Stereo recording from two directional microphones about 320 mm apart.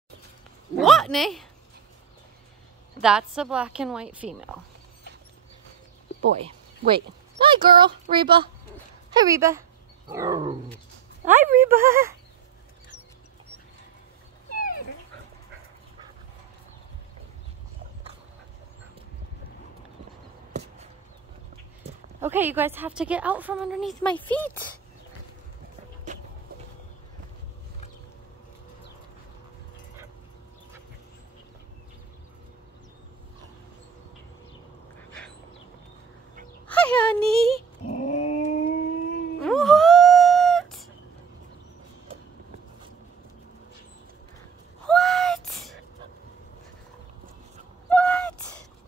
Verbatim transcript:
What, Nay? That's a black and white female. Boy, wait. Hi, girl. Reba. Hi, Reba. Hi, Reba. Okay, you guys have to get out from underneath my feet. Hi, honey. What? What? What?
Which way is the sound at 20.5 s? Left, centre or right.
Right.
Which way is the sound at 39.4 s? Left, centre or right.
Centre.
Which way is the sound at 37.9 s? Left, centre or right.
Left.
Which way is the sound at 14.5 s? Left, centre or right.
Left.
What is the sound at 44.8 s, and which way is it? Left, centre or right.
Gasp, centre.